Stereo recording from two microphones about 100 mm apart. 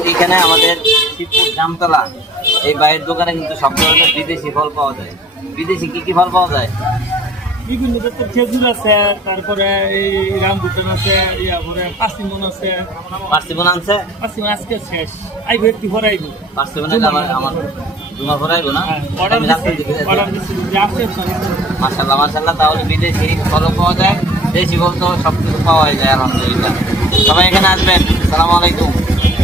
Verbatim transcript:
এখানে আমাদের শিবপুর জামতলা এই বাইরের দোকানে কিন্তু সব ধরনের বিদেশি ফল পাওয়া যায়। বিদেশি কি কি ফল পাওয়া যায়? বিভিন্ন জাতের খেজুর আছে, তারপরে এই রামবুটান আছে, ইয়ারপরে পার্সিমন আছে। পার্সিমন আনছে? পার্সিমন আজকে শেষ, আইব একটু পরে আইব। পার্সিমন আমার আমার দুমার পরে আইব না? অর্ডার দিচ্ছি মাশাআল্লাহ মাশাআল্লাহ। তাহলে বিদেশি ফল পাওয়া যায়, দেশি ফল তো সব কিছু পাওয়া যায় আলহামদুলিল্লাহ। সবাই এখানে আসবেন। আসসালামু আলাইকুম।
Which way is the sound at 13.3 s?
30° left (ahead or behind).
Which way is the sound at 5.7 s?
15° left (ahead or behind).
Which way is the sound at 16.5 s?
30° left (ahead or behind).